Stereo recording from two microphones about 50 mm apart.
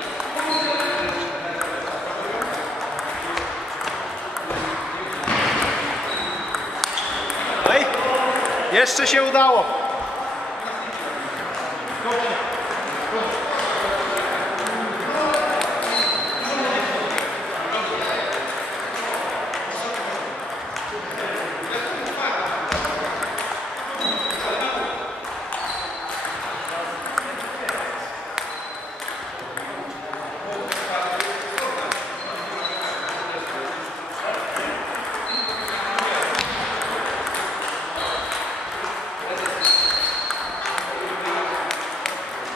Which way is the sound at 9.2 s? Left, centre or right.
Left.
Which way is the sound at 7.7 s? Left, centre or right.
Right.